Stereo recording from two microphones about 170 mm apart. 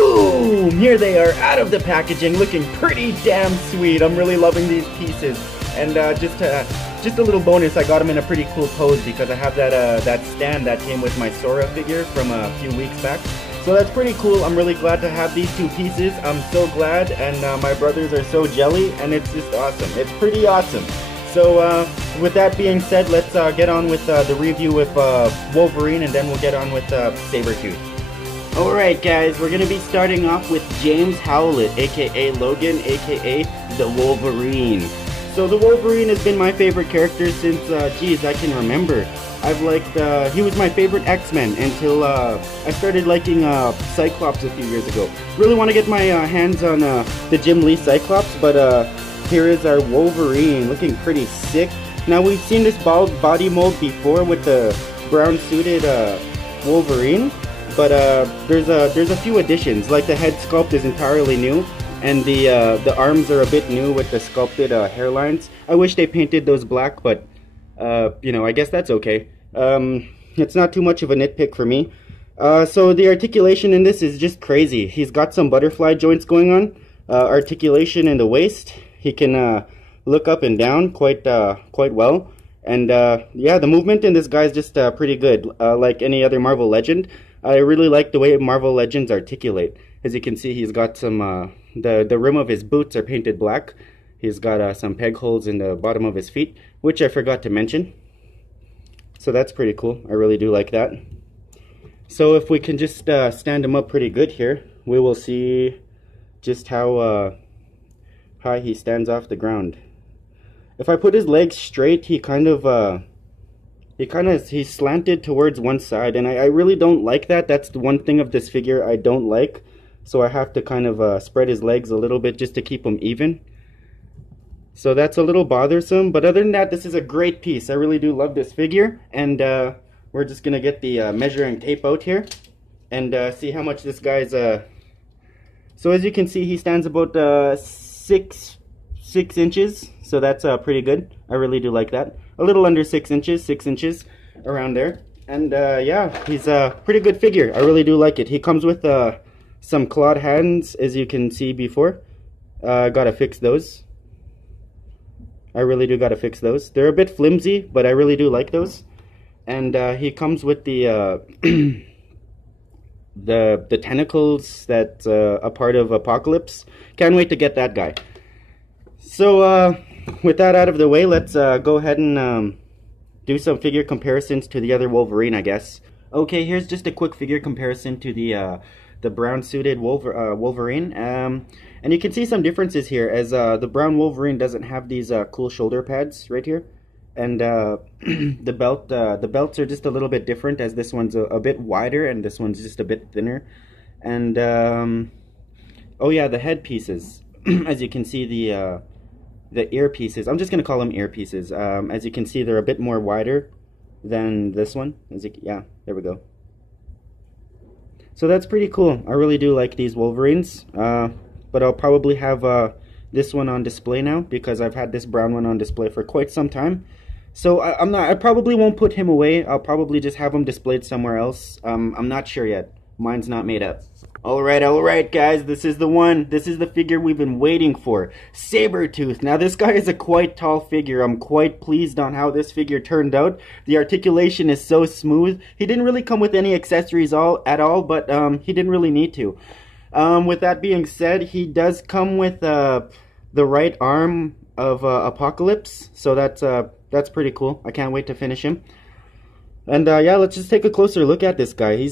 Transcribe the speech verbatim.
Boom! Here they are out of the packaging, looking pretty damn sweet. I'm really loving these pieces. And uh, just uh, just a little bonus, I got them in a pretty cool pose because I have that uh, that stand that came with my Sora figure from a few weeks back. So that's pretty cool. I'm really glad to have these two pieces. I'm so glad, and uh, my brothers are so jelly, and it's just awesome. It's pretty awesome. So uh, with that being said, let's uh, get on with uh, the review with uh, Wolverine, and then we'll get on with uh, Sabretooth. Alright guys, we're going to be starting off with James Howlett, aka Logan, aka the Wolverine. So the Wolverine has been my favorite character since, uh, geez, I can remember. I've liked, uh, he was my favorite X-Men until uh, I started liking uh, Cyclops a few years ago. Really want to get my uh, hands on uh, the Jim Lee Cyclops, but uh, here is our Wolverine, looking pretty sick. Now we've seen this body mold before with the brown suited uh, Wolverine. But uh, there's a there's a few additions, like the head sculpt is entirely new, and the uh, the arms are a bit new with the sculpted uh, hairlines. I wish they painted those black, but uh, you know, I guess that's okay. Um, it's not too much of a nitpick for me. Uh, so the articulation in this is just crazy. He's got some butterfly joints going on, uh, articulation in the waist. He can uh, look up and down quite uh, quite well, and uh, yeah, the movement in this guy is just uh, pretty good, uh, like any other Marvel Legend. I really like the way Marvel Legends articulate. As you can see, he's got some, uh, the, the rim of his boots are painted black. He's got uh, some peg holes in the bottom of his feet, which I forgot to mention. So that's pretty cool. I really do like that. So if we can just uh, stand him up pretty good here, we will see just how uh, high he stands off the ground. If I put his legs straight, he kind of... Uh, He kind of, he's slanted towards one side, and I, I really don't like that. That's the one thing of this figure I don't like. So I have to kind of uh, spread his legs a little bit just to keep him even. So that's a little bothersome, but other than that, this is a great piece. I really do love this figure, and uh, we're just going to get the uh, measuring tape out here and uh, see how much this guy's... Uh... So as you can see, he stands about uh, six, six inches, so that's uh, pretty good. I really do like that. A little under six inches, six inches around there. And uh, yeah, he's a pretty good figure. I really do like it. He comes with uh, some clawed hands, as you can see before. Uh, gotta fix those. I really do gotta fix those. They're a bit flimsy, but I really do like those. And uh, he comes with the uh, the the tentacles that's uh, a part of Apocalypse. Can't wait to get that guy. So uh, with that out of the way, let's uh, go ahead and um, do some figure comparisons to the other Wolverine, I guess. Okay, here's just a quick figure comparison to the uh, the brown suited Wolver uh, Wolverine. Um, and you can see some differences here, as uh, the brown Wolverine doesn't have these uh, cool shoulder pads right here, and uh, the belt uh, the belts are just a little bit different, as this one's a, a bit wider and this one's just a bit thinner. And um, oh yeah, the head pieces. As you can see, the uh, the earpieces, I'm just going to call them earpieces. Um, as you can see, they're a bit more wider than this one. As you, yeah, there we go. So that's pretty cool. I really do like these Wolverines. Uh, but I'll probably have uh, this one on display now, because I've had this brown one on display for quite some time. So I, I'm not. I probably won't put him away. I'll probably just have him displayed somewhere else. Um, I'm not sure yet. Mine's not made up. Alright, alright guys, this is the one. This is the figure we've been waiting for. Sabretooth. Now this guy is a quite tall figure. I'm quite pleased on how this figure turned out. The articulation is so smooth. He didn't really come with any accessories all at all, but um, he didn't really need to. Um, with that being said, he does come with uh, the right arm of uh, Apocalypse. So that's, uh, that's pretty cool. I can't wait to finish him. And uh, yeah, let's just take a closer look at this guy. He's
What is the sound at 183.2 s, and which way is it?
Speech, centre (ahead or behind).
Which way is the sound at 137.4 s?
10° right (ahead or behind).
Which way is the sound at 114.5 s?
Centre (ahead or behind).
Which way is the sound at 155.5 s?
10° left (ahead or behind).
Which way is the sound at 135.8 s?
5° right (ahead or behind).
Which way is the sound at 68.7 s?
10° left (ahead or behind).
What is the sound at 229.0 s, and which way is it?
Speech, 5° left (ahead or behind).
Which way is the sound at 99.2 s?
10° left (ahead or behind).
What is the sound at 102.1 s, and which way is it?
Speech, 10° left (ahead or behind).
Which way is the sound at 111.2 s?
5° left (ahead or behind).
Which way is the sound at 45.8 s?
Centre (ahead or behind).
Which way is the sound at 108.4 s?
10° left (ahead or behind).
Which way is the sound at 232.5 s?
Centre (ahead or behind).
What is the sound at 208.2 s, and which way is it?
Speech, 5° left (ahead or behind).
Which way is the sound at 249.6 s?
5° left (ahead or behind).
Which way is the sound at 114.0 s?
Centre (ahead or behind).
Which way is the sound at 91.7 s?
10° left (ahead or behind).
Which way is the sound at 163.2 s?
5° left (ahead or behind).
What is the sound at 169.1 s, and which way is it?
Speech, 5° left (ahead or behind).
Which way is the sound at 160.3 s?
5° left (ahead or behind).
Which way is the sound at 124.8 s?
5° left (ahead or behind).